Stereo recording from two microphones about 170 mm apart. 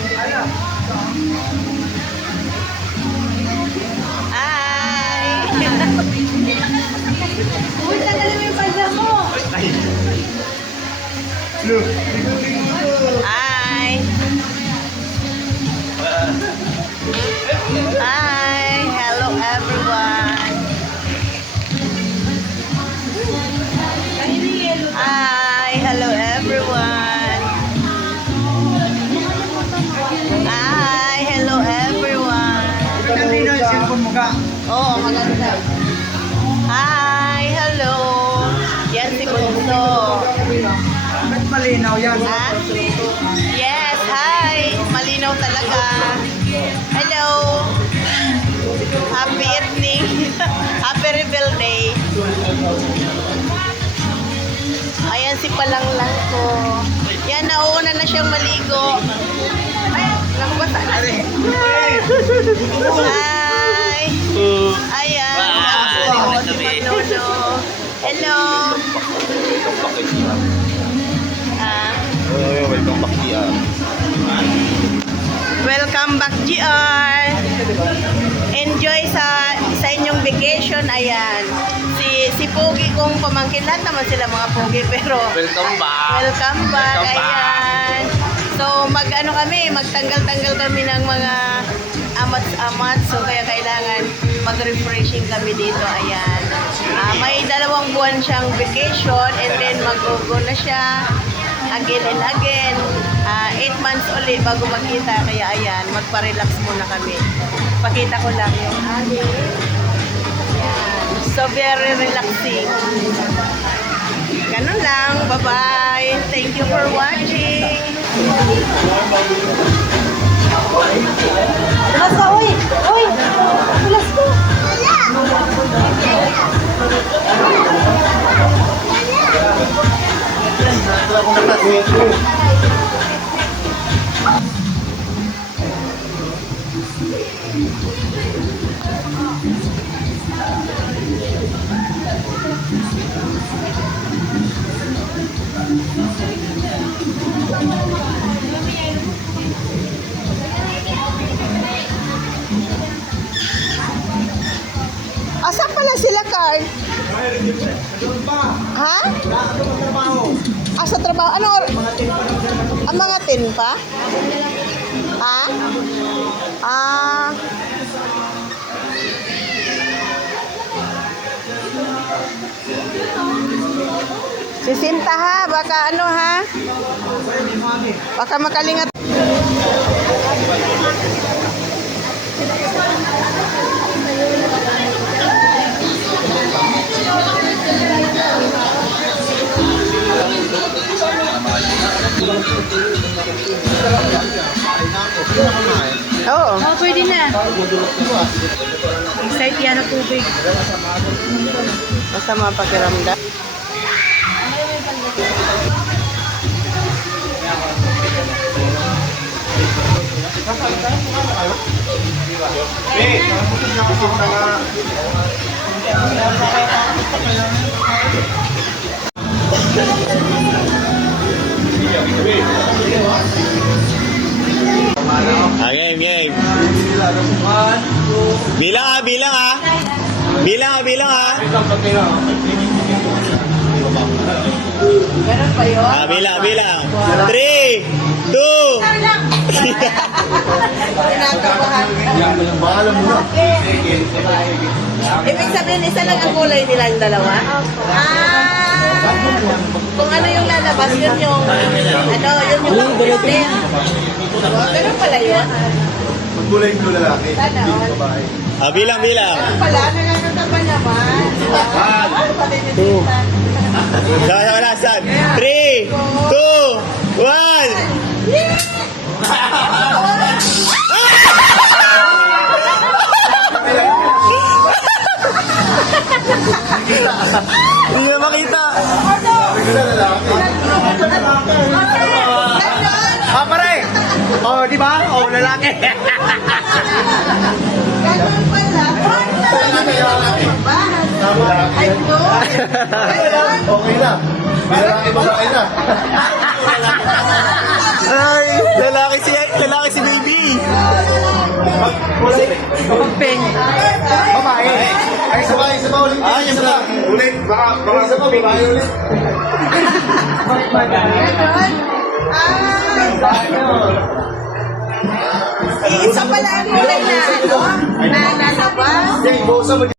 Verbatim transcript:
Hi! Uy, tagalin mo yung pagda mo! Hi! Hi! Hello everyone! Hi! Hello everyone! Hi! Hello everyone! Oh, maganda. Hi! Hello! Yan si Bunso. Ba't malinaw yan? Ha? Yes! Hi! Malinaw talaga. Hello! Happy evening! Happy Reveal Day! Ayan si Palanglang ko. Yan, nauuna na siyang maligo. Ay, nakabasa na rin. Hi! Ayan. Wow. Si Manono. Hello! Ah. Welcome back, G R. Welcome back, G R. Enjoy sa sa inyong vacation. Ayan. Si si Pogi kong pamangkin, lahat naman sila mga Pogi, pero welcome back. Welcome back. Welcome ayan. Back. So mag-ano kami, magtanggal-tanggal kami ng mga amat-amat. So kaya kailangan mag-refreshing kami dito. Ayan. Uh, may dalawang buwan siyang vacation and then mag-ugo na siya again and again. Uh, eight months ulit bago makita. Kaya ayan, magpa-relax muna kami. Pakita ko lang yung amin. Ayan. So very relaxing. Ganun lang. Bye-bye. Thank you for watching. Basta, uy! Uy! Ulas ko! Asan pala sila, Carl? Ha? Ah, sa trabaho. Ano? Ang mga tin pa? Ha? Ah. Sisinta ha, baka ano ha? Baka makalingat. Oo. Oh, pwede na. Excited yan ang tubig. Basta mga pakiramdam. Ah, game, game. Bilang ah, bilang ah. Bilang ah, bilang ah. Meron pa yun? Ah, bilang, bilang. Three, two. Kinakabahan. Ibig sabihin, isa lang ang kulay nila yung dalawa? Ah! Kung ano yung lalabas, yun yung, ano, yun yung kulay. Pero pala yun? Kulay yung lalaki. Ah, bilang, bilang. Pala, nangangatapan naman. Two. Saan, wala, saan? Three, two, one. Hindi na makita. Ah, pare. Oh, di ba? Oh, lalaki. Okay na. Lalaki babae na. Ay, lalaki si lalaki si baby. Peng. Babae. Ay, sabay, sabay ulit. Ah, yung ulit. Ulit. Baka, baka sa pa, babae ulit. Bakit ba? Ah, isa pala ang kulay na, ano? Na nalabas.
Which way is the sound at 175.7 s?
10° left (ahead or behind).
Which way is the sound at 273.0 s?
30° left (ahead or behind).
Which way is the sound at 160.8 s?
25° left (ahead or behind).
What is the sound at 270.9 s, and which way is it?
Screaming, 45° left (ahead or behind).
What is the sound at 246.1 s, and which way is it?
Speech, 5° left (ahead or behind).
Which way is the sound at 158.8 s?
50° left (ahead or behind).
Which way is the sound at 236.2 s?
45° left (ahead or behind).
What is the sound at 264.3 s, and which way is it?
A man's voice, 50° left (ahead or behind).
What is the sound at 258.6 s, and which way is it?
A man's voice, 45° left (ahead or behind).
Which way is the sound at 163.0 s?
50° left (ahead or behind).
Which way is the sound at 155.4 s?
15° left (ahead or behind).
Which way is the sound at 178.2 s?
Centre (ahead or behind).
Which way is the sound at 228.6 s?
35° left (ahead or behind).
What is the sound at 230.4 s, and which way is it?
Speech, 45° left (ahead or behind).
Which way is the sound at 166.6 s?
15° left (ahead or behind).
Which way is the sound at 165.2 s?
20° left (ahead or behind).